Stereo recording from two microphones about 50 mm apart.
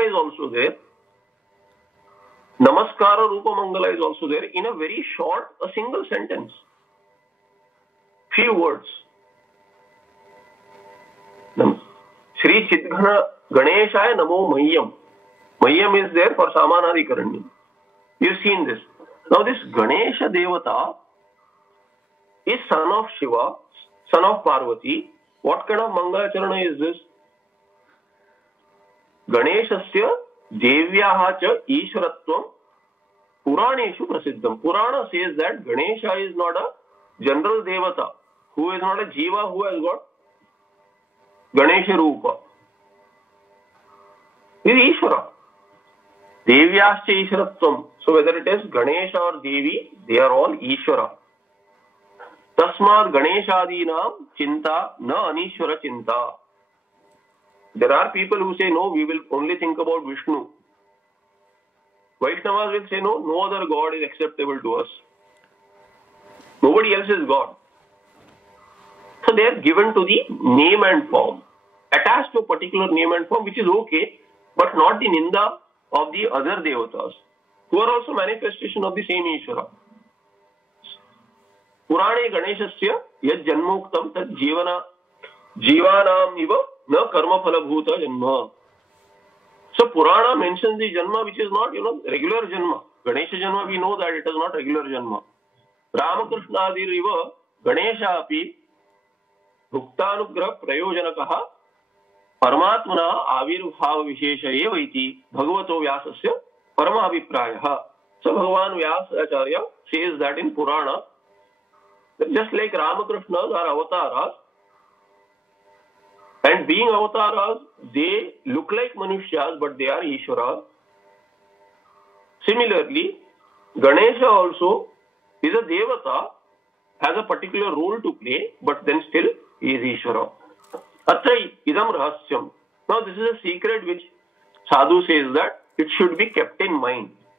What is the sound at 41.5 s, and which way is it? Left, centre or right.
A man's voice, right.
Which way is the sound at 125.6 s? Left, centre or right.
Right.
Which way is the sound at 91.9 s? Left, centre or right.
Right.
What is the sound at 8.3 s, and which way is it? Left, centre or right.
A man's voice, right.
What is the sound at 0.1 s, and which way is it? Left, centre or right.
A man's voice, right.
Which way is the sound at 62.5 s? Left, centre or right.
Right.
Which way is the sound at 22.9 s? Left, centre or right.
Right.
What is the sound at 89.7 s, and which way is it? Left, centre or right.
A man's voice, right.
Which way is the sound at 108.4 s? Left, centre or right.
Right.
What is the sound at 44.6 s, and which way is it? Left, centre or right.
A man's voice, right.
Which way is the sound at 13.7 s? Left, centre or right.
Right.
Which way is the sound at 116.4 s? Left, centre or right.
Right.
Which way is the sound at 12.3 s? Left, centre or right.
Right.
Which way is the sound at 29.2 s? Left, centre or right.
Right.